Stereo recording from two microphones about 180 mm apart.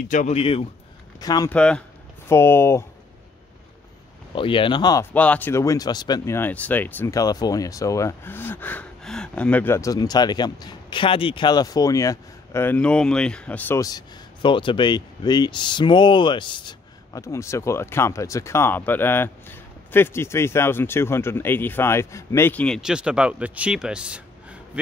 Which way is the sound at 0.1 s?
45° left (ahead or behind).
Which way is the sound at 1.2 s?
20° left (ahead or behind).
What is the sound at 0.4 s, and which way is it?
A man's voice, 30° left (ahead or behind).